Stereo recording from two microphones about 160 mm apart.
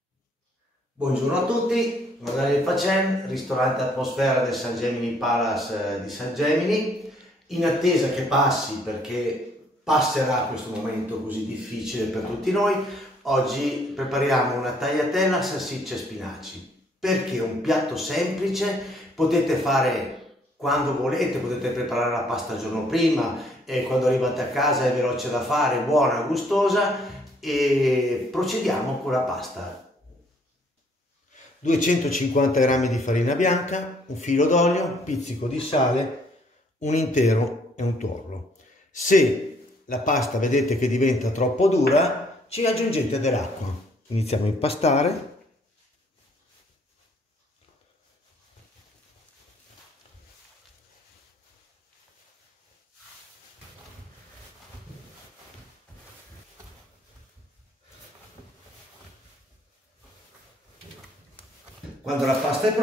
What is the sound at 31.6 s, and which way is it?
Speech, 55° left (ahead or behind).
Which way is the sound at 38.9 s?
50° left (ahead or behind).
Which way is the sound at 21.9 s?
Centre (ahead or behind).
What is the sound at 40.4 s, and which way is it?
Speech, 50° left (ahead or behind).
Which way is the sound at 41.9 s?
40° left (ahead or behind).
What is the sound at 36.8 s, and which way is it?
Speech, 45° left (ahead or behind).